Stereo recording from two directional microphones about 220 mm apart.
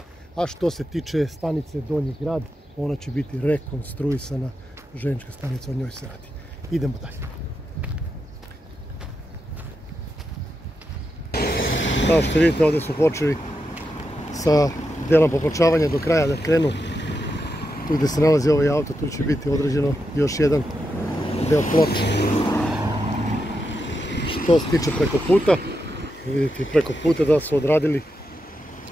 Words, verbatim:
A što se tiče stanice Donji Grad, ona će biti rekonstruisana željeznička stanica, o njoj se radi. Idemo dalje. Kao što vidite, ovdje su počeli sa delom popločavanja do kraja da krenu. Tu gdje se nalazi ovaj auto, tu će biti određeno još jedan deo ploča. Što se tiče preko puta, vidite preko puta da su odradili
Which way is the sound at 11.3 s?
45° left (ahead or behind).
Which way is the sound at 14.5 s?
15° left (ahead or behind).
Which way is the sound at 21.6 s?
40° left (ahead or behind).